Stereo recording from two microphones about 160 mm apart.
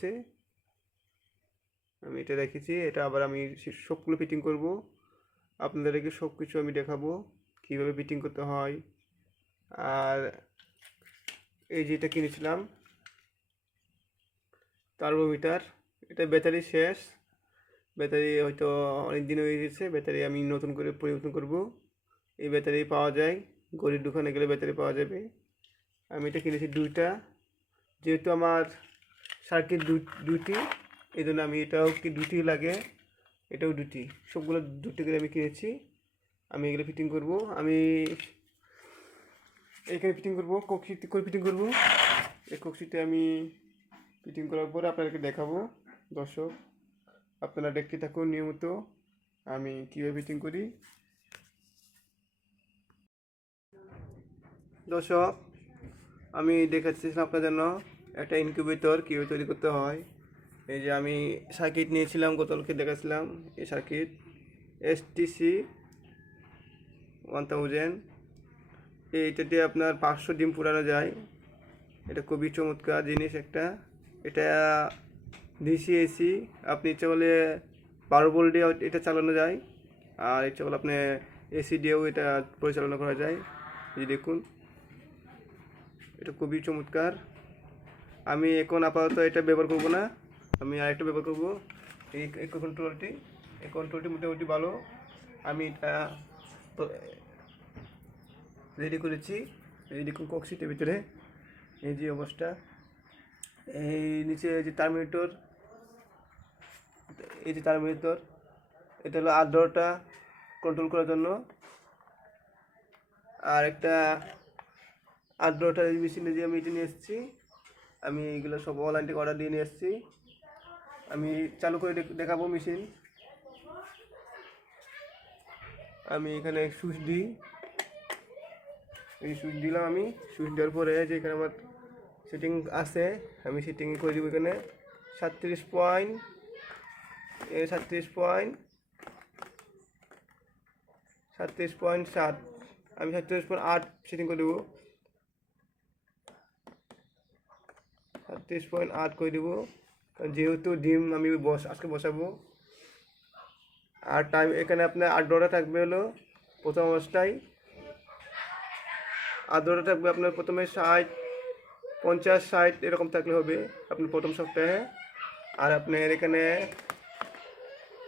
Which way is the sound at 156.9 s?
20° right (ahead or behind).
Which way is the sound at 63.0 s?
20° right (ahead or behind).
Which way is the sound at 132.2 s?
25° right (ahead or behind).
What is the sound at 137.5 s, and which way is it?
Speech, 15° right (ahead or behind).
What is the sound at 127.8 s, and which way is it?
Clapping, 30° right (ahead or behind).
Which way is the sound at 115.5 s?
15° right (ahead or behind).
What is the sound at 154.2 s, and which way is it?
A man's voice, 25° right (ahead or behind).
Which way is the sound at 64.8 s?
20° right (ahead or behind).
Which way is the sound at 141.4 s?
20° right (ahead or behind).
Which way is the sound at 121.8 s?
15° right (ahead or behind).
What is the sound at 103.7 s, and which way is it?
Speech, 15° right (ahead or behind).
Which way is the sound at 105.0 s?
20° right (ahead or behind).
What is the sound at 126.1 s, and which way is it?
Speech, 20° right (ahead or behind).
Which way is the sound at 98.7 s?
15° left (ahead or behind).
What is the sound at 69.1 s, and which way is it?
Speech, 15° right (ahead or behind).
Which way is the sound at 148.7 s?
10° right (ahead or behind).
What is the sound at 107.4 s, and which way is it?
Speech, 20° right (ahead or behind).